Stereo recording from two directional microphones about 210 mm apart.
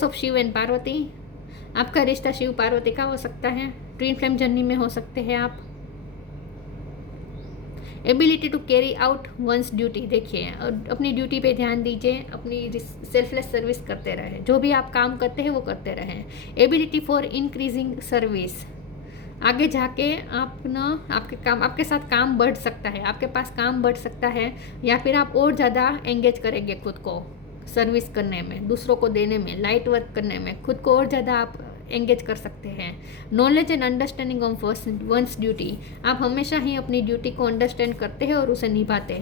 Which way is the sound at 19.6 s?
55° left (ahead or behind).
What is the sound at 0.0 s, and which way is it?
A woman's voice, 55° left (ahead or behind).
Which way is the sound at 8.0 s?
55° left (ahead or behind).